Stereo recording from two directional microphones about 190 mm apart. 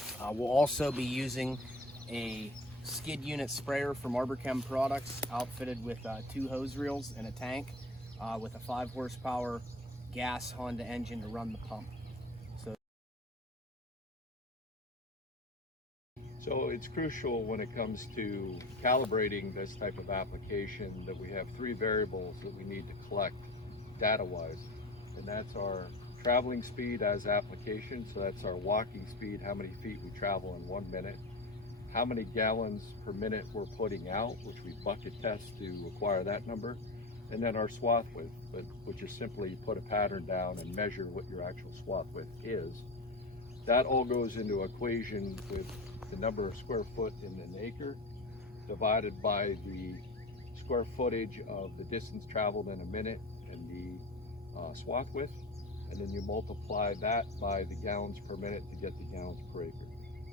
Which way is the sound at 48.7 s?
40° left (ahead or behind).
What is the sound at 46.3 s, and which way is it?
Speech, 50° left (ahead or behind).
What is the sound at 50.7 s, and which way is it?
Speech, 35° left (ahead or behind).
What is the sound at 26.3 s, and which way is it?
Speech, 45° left (ahead or behind).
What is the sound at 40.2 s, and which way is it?
Speech, 40° left (ahead or behind).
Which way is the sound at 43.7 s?
45° left (ahead or behind).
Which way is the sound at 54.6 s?
40° left (ahead or behind).